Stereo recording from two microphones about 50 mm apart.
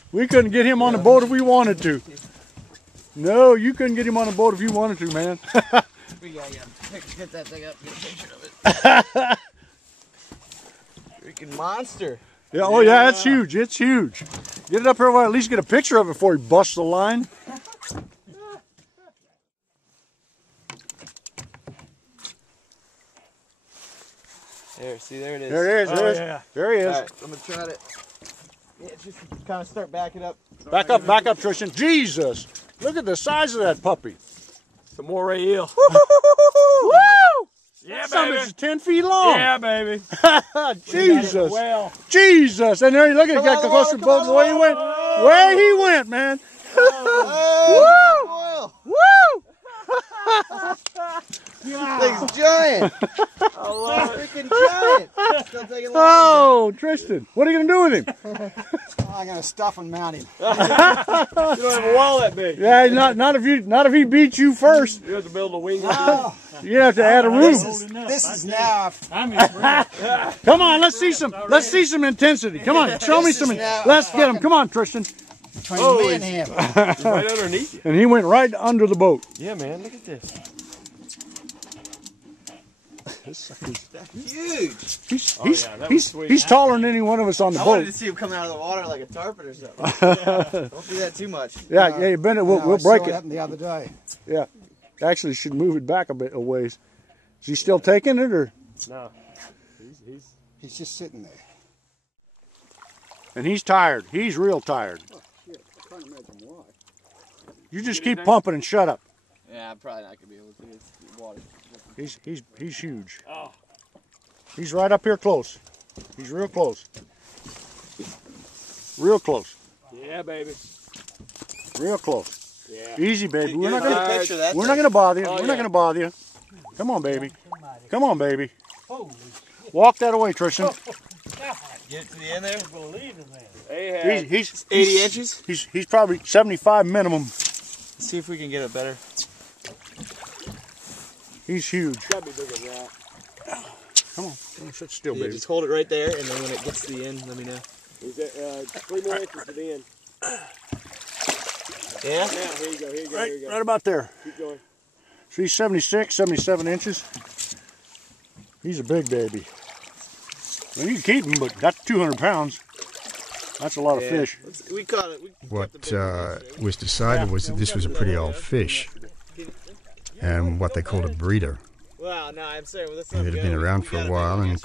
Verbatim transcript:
We couldn't get him on the boat if we wanted to. No, you couldn't get him on the boat if you wanted to, man. We gotta get that thing up and get a picture of it. Freaking monster. Yeah, oh yeah, it's huge. It's huge. Get it up here, well, at least get a picture of it before he busts the line. There, see, there it is. There it is. Oh, there, yeah. there he is. All right, I'm gonna try to yeah, just kind of start backing up. Back up, back up, Tristan. Jesus, look at the size of that puppy. Some more eel. Woo! Yeah, baby. It's ten feet long. Yeah, baby. Jesus. Well. Jesus. And there you look at it, got closer to both the way he went. Oh. Where he went, man. Oh. Woo! Woo! This thing's giant. I love it. Freaking giant. Still taking long. Oh, Tristan. What are you going to do with him? Oh, I'm going to stuff and mount him. You don't have a wall that big. Yeah, not not if you not if he beats you first. You have to build a wing. Oh. You have to add a roof. This is, this is now. Come on, let's see some. Let's see some intensity. Come on, show me some. Let's get him. Come on, Tristan. Oh, me and him. He's right underneath you. And he went right under the boat. Yeah, man. Look at this. This sucker's huge. He's he's oh, yeah, he's, he's taller than any one of us on the I boat. I wanted to see him come out of the water like a tarpon or something. Yeah. Don't do that too much. Yeah, uh, yeah, you bend it. We'll, no, we'll break it. Happened the other day. Yeah, actually, should move it back a bit a ways. Is he still taking it or? No, he's he's he's just sitting there. And he's tired. He's real tired. Oh, shit. I can't imagine why. You just keep pumping and shut up. Yeah, I'm probably not gonna be able to. It's water. He's he's he's huge. Oh. He's right up here close. He's real close. Real close. Yeah, baby. Real close. Yeah. Easy, baby. We're not gonna picture that. We're not gonna bother you. Oh, we're yeah. not gonna bother you. Come on, baby. Come on, baby. Walk that away, Tristan. Get to the end there. Believe in that. He's, he's eighty he's, inches. He's he's probably seventy-five minimum. Let's see if we can get it better. He's huge. It's gotta be bigger than that. Come on, come on, sit still, yeah, baby. Just hold it right there, and then when it gets to the end, let me know. He's at uh, three more inches to the end. Yeah? Now, here you go, here you go, right, here you go. Right about there. Keep going. So he's seventy-six, seventy-seven inches. He's a big baby. Well, you can keep him, but that's two hundred pounds. That's a lot yeah. of fish. We caught it. We what uh, was decided was that this was a pretty old fish. And what they called a breeder. Well, no, I'm saying well, it had been around for a while, and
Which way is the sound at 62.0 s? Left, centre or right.
Right.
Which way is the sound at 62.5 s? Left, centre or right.
Right.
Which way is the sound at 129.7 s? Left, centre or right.
Centre.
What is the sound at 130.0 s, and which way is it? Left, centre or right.
Speech, centre.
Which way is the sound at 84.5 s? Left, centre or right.
Right.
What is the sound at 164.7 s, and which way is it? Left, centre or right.
Speech, right.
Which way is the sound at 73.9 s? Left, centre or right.
Right.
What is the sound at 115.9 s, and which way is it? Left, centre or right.
Speech, right.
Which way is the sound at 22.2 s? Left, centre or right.
Right.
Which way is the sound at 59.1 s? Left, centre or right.
Right.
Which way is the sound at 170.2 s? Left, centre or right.
Centre.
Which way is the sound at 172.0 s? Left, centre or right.
Right.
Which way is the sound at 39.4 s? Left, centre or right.
Centre.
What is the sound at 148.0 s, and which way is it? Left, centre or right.
Speech, centre.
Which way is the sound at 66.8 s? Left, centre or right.
Right.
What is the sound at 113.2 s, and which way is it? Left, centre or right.
Speech, left.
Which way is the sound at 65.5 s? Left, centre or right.
Right.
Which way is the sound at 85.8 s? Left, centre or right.
Right.